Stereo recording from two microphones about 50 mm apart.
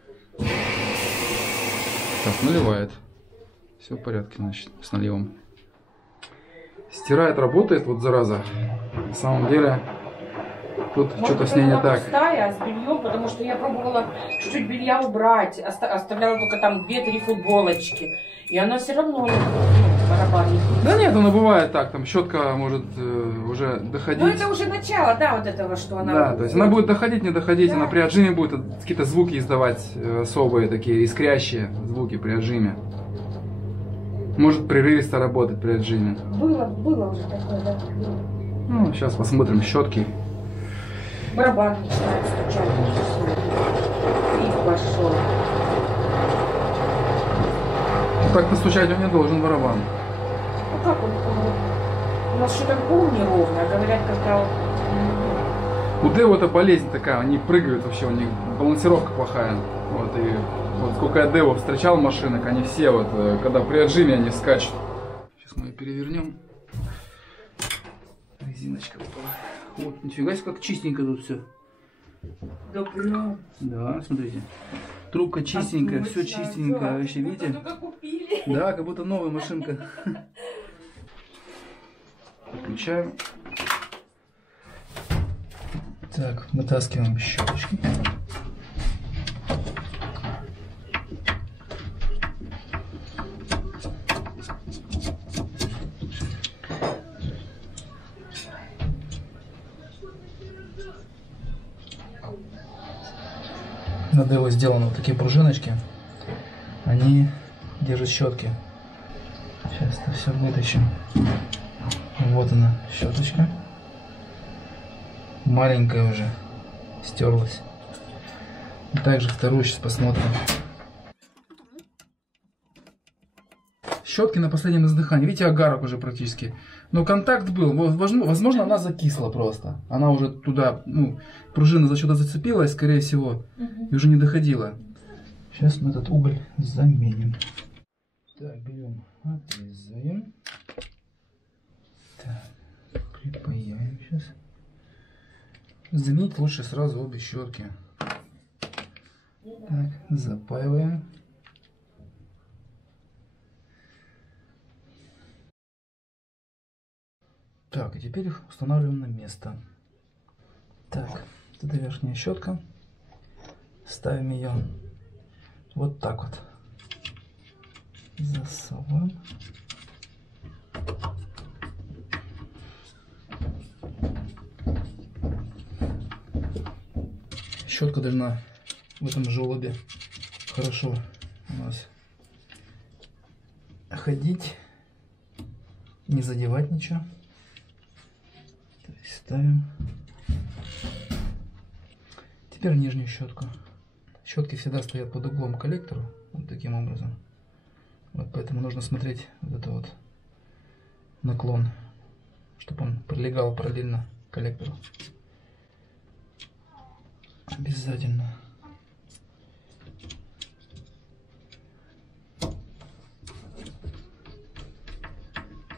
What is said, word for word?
Так, наливает. Все в порядке, значит, с наливом. Стирает, работает, вот зараза. На самом деле, тут что-то с ней не так. Пустая, с бельем, потому что я пробовала чуть-чуть белья убрать. Оставляла только там две-три футболочки. И она все равно, ну, барабан не крутится. Да нет, она бывает так, там щетка может э, уже доходить. Ну это уже начало, да, вот этого, что она... Да, то есть она будет доходить, не доходить, да. Она при отжиме будет какие-то звуки издавать, особые такие, искрящие звуки при отжиме. Может прерывисто работать при отжиме. Было, было уже такое, да? Ну, сейчас посмотрим щетки. Барабан начинает стучать. И пошел. Так-то стучать он не должен, барабан. Ну как он? У нас что-то пол неровно, говорят, когда... У Дэва это болезнь такая, они прыгают вообще, у них балансировка плохая. Вот, и вот сколько я Дэва встречал машинок, они все вот, когда при отжиме они скачут. Сейчас мы ее перевернем. Резиночка выпала. Вот, нифига себе, как чистенько тут все. Да, прям. Да, смотрите. Трубка чистенькая, все чистенькое, вообще, видите? Да, как будто новая машинка. Включаем. Так, вытаскиваем щеточки. На Дэво сделаны вот такие пружиночки, они держат щетки. Сейчас это все вытащим. Вот она, щеточка. Маленькая уже, стерлась. И также вторую сейчас посмотрим. Щетки на последнем издыхании. Видите, агарок уже практически. Но контакт был. Возможно, она закисла просто. Она уже туда, ну, пружина за что-то зацепилась, скорее всего, и уже не доходила. Сейчас мы этот уголь заменим. Так, берем, отрезаем. Так, припаяем сейчас. Заменить лучше сразу обе щетки. Так, запаиваем. Так, и теперь их устанавливаем на место. Так, это верхняя щетка. Ставим ее вот так вот. Засовываем. Щетка должна в этом желобе хорошо у нас ходить, не задевать ничего. Ставим. Теперь нижнюю щетку. Щетки всегда стоят под углом к коллектору, вот таким образом. Вот поэтому нужно смотреть вот это вот наклон, чтобы он прилегал параллельно к коллектору. Обязательно.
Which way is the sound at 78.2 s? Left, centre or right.
Right.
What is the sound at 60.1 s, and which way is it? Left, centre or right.
Speech, centre.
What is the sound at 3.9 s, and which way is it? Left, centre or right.
Speech, centre.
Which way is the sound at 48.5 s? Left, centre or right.
Centre.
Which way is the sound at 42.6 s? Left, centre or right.
Centre.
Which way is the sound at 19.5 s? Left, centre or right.
Centre.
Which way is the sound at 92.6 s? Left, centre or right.
Centre.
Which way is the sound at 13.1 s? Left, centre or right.
Right.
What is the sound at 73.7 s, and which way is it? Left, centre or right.
Speech, centre.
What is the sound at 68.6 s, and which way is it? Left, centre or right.
Speech, centre.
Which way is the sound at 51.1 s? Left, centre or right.
Centre.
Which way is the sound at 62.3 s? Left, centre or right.
Centre.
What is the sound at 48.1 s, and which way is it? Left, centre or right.
Music, centre.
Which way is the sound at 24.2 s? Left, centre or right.
Right.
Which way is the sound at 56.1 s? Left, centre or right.
Right.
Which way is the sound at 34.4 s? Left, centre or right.
Right.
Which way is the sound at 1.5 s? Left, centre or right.
Left.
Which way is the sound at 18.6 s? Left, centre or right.
Right.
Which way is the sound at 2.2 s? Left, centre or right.
Centre.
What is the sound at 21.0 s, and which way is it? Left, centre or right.
A man's voice, centre.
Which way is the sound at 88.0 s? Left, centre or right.
Centre.